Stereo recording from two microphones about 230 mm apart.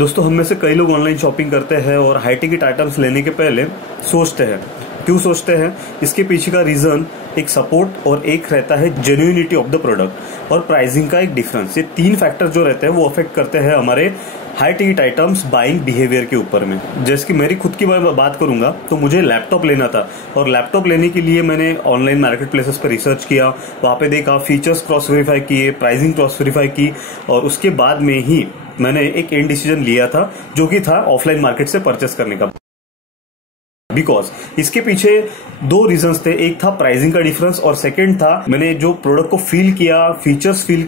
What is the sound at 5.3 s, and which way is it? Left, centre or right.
Speech, left.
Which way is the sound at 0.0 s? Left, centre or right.
Left.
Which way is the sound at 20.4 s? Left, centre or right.
Left.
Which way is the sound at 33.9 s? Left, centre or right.
Left.